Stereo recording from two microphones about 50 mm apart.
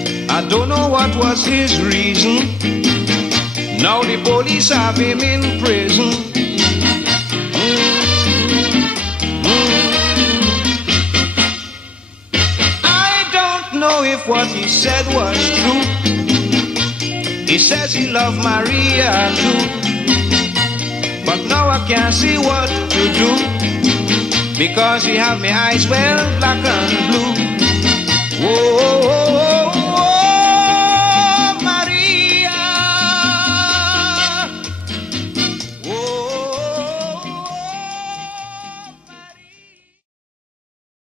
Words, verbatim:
I don't know what was his reason. Now the police have him in prison. Mm, mm. I don't know if what he said was true. He says he loved Maria too, but now I can't see what to do, because he have my eyes well black and blue. Whoa, whoa, whoa, whoa, Maria. Whoa, whoa, whoa.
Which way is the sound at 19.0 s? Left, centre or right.
Right.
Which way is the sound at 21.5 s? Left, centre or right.
Right.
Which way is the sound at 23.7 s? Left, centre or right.
Centre.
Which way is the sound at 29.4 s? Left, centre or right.
Right.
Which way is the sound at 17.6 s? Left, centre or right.
Right.